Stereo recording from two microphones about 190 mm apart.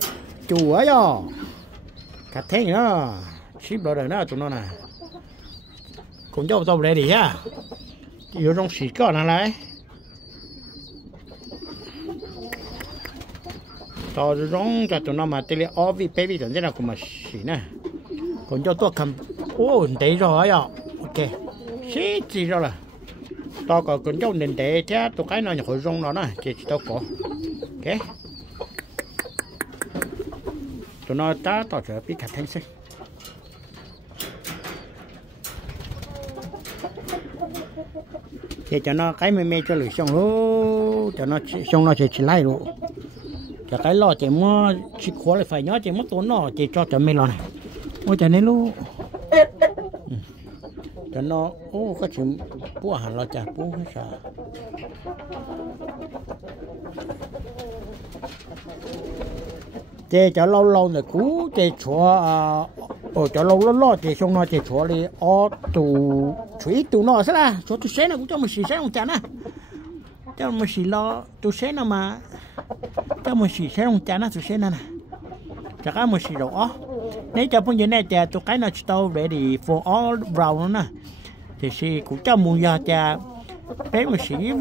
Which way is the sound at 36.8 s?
50° right (ahead or behind).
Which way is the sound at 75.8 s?
15° right (ahead or behind).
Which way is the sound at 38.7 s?
15° right (ahead or behind).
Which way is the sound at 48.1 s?
30° right (ahead or behind).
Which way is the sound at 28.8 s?
15° right (ahead or behind).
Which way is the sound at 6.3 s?
25° right (ahead or behind).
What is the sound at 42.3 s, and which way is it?
Speech, 30° right (ahead or behind).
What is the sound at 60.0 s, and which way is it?
Speech, 15° right (ahead or behind).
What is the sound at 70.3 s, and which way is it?
Speech, 15° right (ahead or behind).